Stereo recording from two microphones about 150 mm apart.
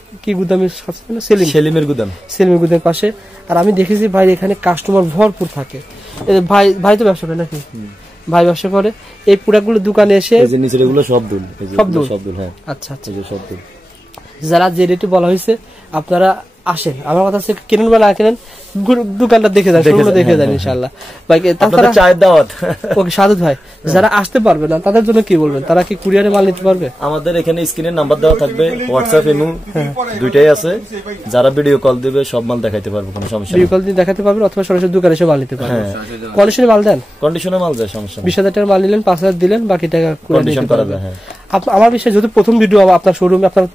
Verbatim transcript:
কি গুদামের সাথে না সেলিম সেলিমের গুদাম সেলিমের গুদামের পাশে। আর আমি দেখেছি ভাই এখানে কাস্টমার ভরপুর থাকে। ভাই ভাই তো ব্যবসা করে নাকি? ভাই ব্যবসা করে। এই প্রোডাক্টগুলো দোকানে এসে এই যে নিচের এগুলো সব দুল সব দুল সব দুল হ্যাঁ আচ্ছা আচ্ছা এই যে সব দুল যারা যে রেটে বলা হয়েছে আপনারা আসেন। আমার কথা হচ্ছে কিনুন বা না কিনুন দোকানটা দেখে যান শুরুটা দেখে যান ইনশাআল্লাহ ভাই। তাছাড়া চায়ের দাওয়াত ওকে সাদত ভাই যারা আসতে পারবে না তাদের জন্য কি বলবেন? তারা কি কুরিয়ারে মাল নিতে পারবে? আমাদের এখানে স্ক্রিনের নাম্বার দেওয়া থাকবে, হোয়াটসঅ্যাপ ইমো দুইটাই আছে। যারা ভিডিও কল দিবে সব মাল দেখাইতে পারবো, কোনো সমস্যা নেই। ভিডিও কল দিয়ে দেখাতে পারবেন অথবা সরাসরি দোকানে এসে মাল নিতে পারবেন। কন্ডিশনে মাল দেন? কন্ডিশনে মাল যায় সমস্যা নেই। বিশ হাজার টাকা মাল নিলেন পাঁচ হাজার দিলেন বাকি টাকা কন্ডিশন করা যায়। হ্যাঁ আমার বিষয়ে যেহেতু প্রথম ভিডিও আপনার শোরুমে আপনার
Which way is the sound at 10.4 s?
50° right (ahead or behind).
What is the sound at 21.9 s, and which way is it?
A man's voice, centre (ahead or behind).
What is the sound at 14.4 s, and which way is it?
Speech, centre (ahead or behind).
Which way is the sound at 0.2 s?
5° right (ahead or behind).